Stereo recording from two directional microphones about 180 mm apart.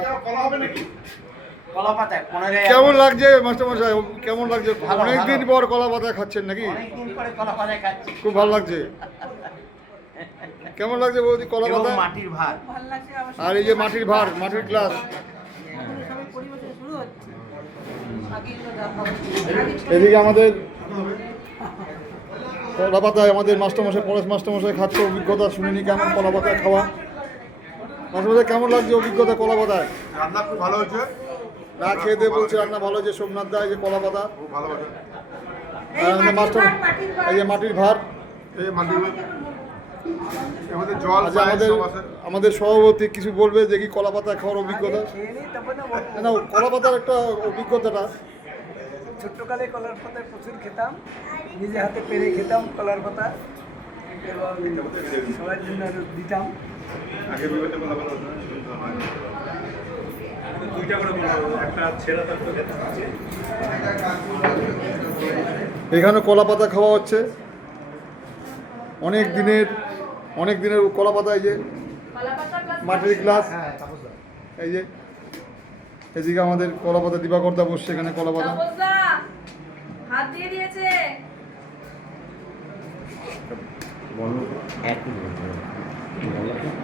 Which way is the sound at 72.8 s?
10° left (ahead or behind).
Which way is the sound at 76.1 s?
10° left (ahead or behind).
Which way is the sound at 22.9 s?
Centre (ahead or behind).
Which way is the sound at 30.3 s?
15° left (ahead or behind).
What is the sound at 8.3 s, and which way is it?
A man's voice, 5° right (ahead or behind).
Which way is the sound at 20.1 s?
25° right (ahead or behind).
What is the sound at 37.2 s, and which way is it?
A man's voice, centre (ahead or behind).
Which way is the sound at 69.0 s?
Centre (ahead or behind).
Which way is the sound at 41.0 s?
5° right (ahead or behind).